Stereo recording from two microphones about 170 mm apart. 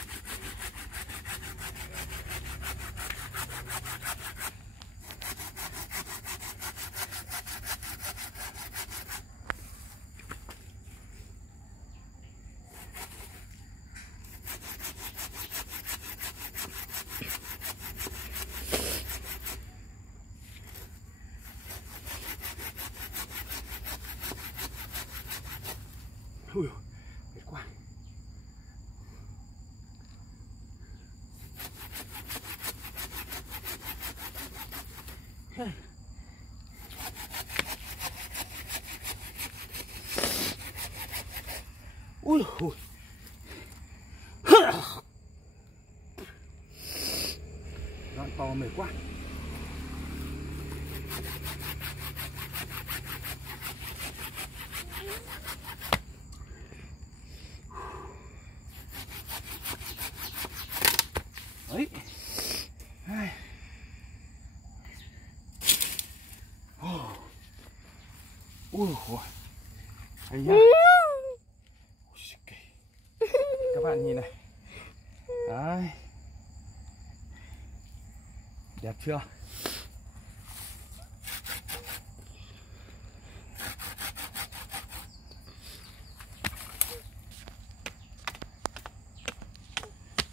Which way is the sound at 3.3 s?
5° right (ahead or behind).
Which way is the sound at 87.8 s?
5° right (ahead or behind).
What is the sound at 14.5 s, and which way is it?
Sawing, 15° right (ahead or behind).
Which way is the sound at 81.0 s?
15° right (ahead or behind).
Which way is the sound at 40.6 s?
60° right (ahead or behind).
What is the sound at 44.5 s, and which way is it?
Throat clearing, 10° right (ahead or behind).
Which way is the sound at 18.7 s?
5° right (ahead or behind).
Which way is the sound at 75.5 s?
30° right (ahead or behind).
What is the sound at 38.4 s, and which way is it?
Sawing, 50° right (ahead or behind).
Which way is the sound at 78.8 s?
25° right (ahead or behind).